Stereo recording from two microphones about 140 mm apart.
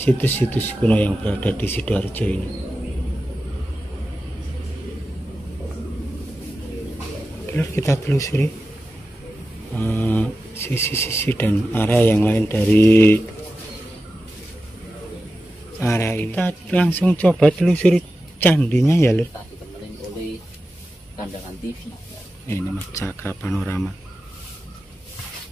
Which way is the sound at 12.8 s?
15° left (ahead or behind).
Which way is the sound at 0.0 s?
15° left (ahead or behind).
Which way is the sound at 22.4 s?
20° left (ahead or behind).